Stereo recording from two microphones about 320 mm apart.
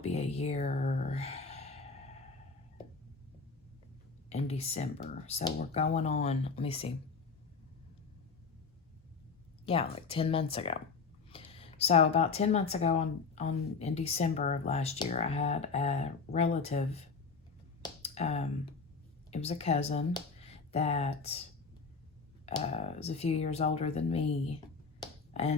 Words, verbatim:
be a year in December. So we're going on, let me see. Yeah, like ten months ago. So about ten months ago on, on in December of last year, I had a relative, um, it was a cousin that uh, was a few years older than me. And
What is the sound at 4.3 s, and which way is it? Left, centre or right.
Speech, centre.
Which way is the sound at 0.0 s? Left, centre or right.
Centre.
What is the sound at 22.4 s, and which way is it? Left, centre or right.
Speech, centre.